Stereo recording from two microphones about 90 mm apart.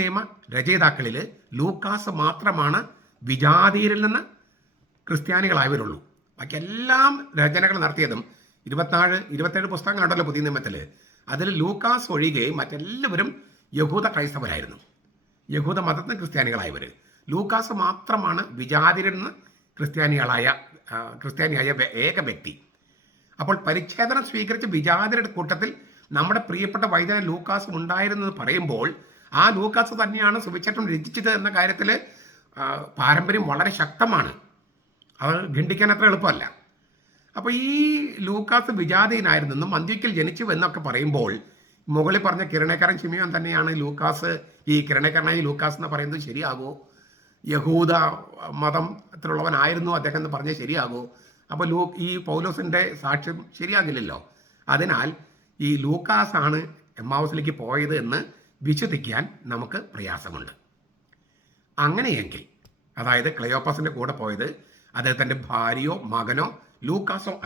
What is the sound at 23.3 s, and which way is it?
Speech, 35° right (ahead or behind).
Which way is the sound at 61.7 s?
30° right (ahead or behind).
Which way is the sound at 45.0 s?
30° right (ahead or behind).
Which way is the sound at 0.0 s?
30° right (ahead or behind).